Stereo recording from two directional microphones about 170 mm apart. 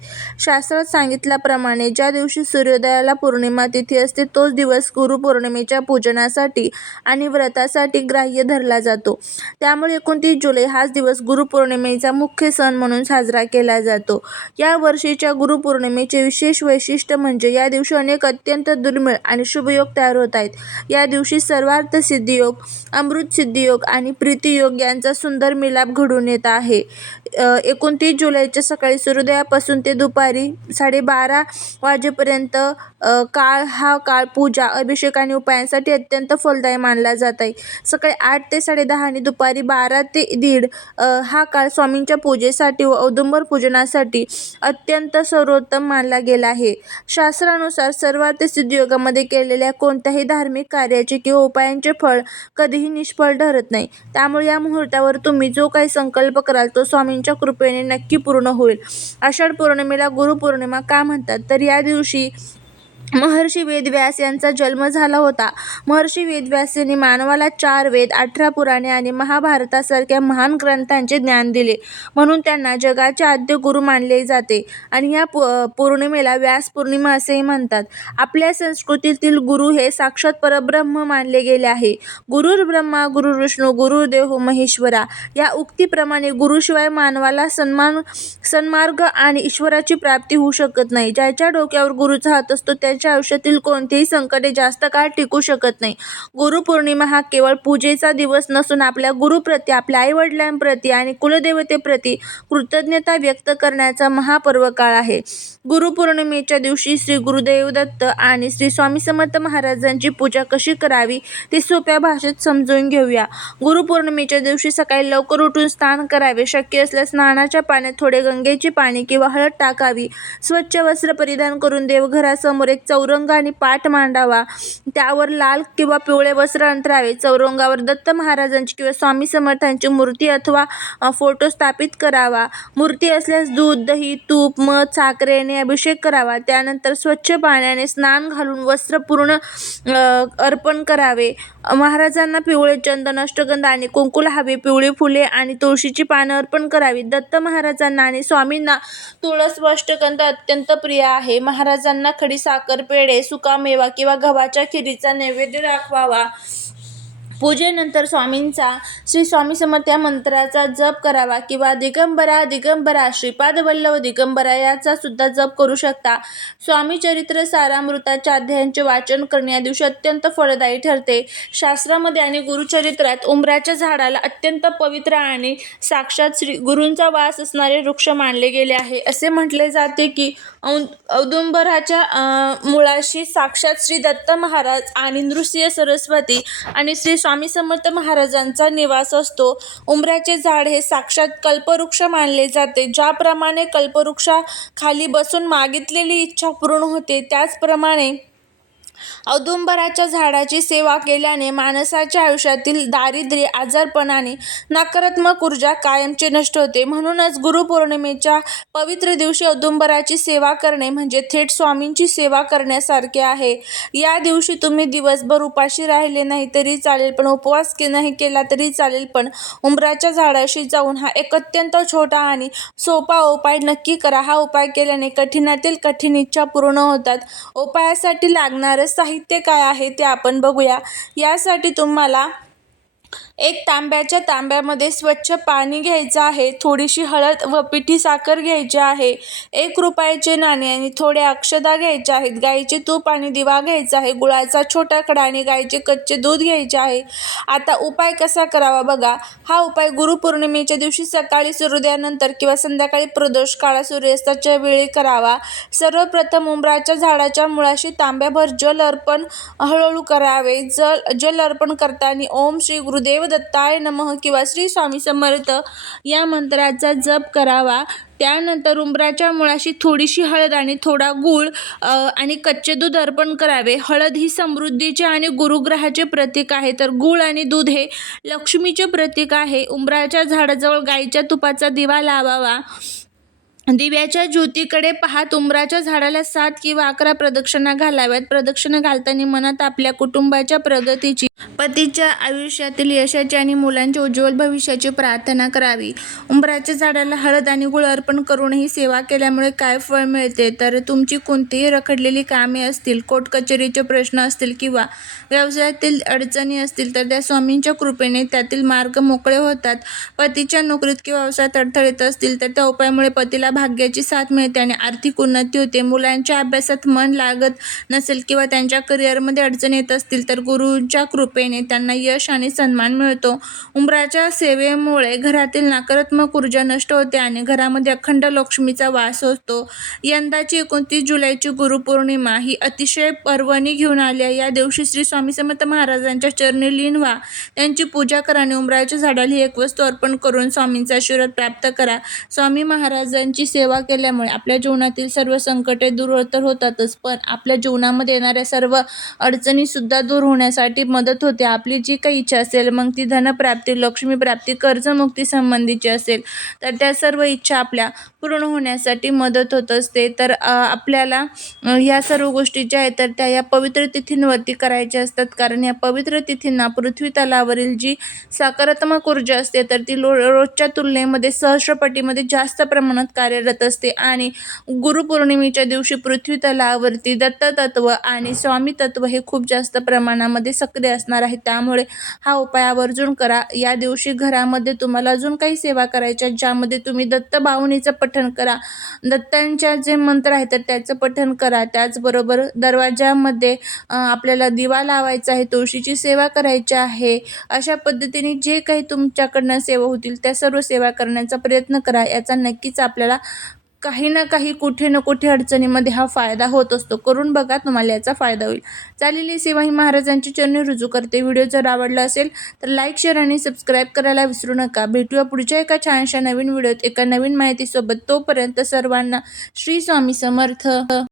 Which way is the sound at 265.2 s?
50° right (ahead or behind).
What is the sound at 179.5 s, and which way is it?
A woman's voice, 40° right (ahead or behind).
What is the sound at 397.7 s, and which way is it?
A woman's voice, 15° right (ahead or behind).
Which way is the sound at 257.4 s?
20° right (ahead or behind).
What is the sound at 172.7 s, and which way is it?
A woman's voice, 15° right (ahead or behind).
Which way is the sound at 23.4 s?
15° right (ahead or behind).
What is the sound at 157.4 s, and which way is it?
A woman's voice, 30° right (ahead or behind).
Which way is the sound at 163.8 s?
30° right (ahead or behind).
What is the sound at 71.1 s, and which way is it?
A woman's voice, 5° right (ahead or behind).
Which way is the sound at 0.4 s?
15° right (ahead or behind).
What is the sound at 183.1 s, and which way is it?
A woman's voice, 10° right (ahead or behind).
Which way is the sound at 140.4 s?
10° right (ahead or behind).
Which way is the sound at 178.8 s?
30° right (ahead or behind).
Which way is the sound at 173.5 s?
75° right (ahead or behind).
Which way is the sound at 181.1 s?
25° right (ahead or behind).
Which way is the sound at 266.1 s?
35° right (ahead or behind).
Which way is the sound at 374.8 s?
10° right (ahead or behind).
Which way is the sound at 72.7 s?
10° right (ahead or behind).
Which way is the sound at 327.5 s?
50° right (ahead or behind).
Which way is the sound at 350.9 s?
20° right (ahead or behind).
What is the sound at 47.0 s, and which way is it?
A woman's voice, 15° right (ahead or behind).